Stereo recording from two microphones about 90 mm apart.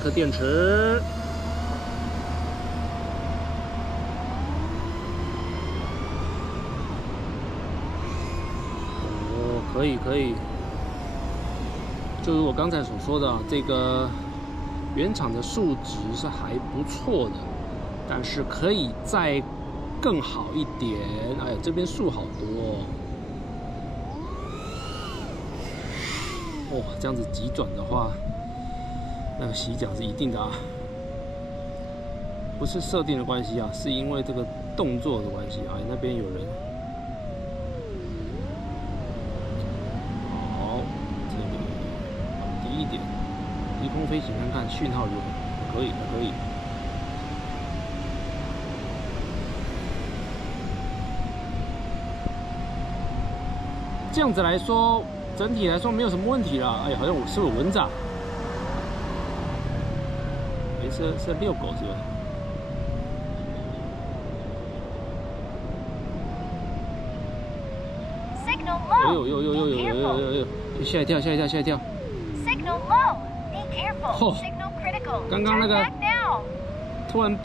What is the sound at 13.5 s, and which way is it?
Speech, 5° left (ahead or behind).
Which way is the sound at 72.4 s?
5° left (ahead or behind).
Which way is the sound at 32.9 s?
5° left (ahead or behind).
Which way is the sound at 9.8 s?
10° left (ahead or behind).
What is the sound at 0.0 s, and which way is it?
Speech, centre (ahead or behind).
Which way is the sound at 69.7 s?
5° left (ahead or behind).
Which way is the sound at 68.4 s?
5° left (ahead or behind).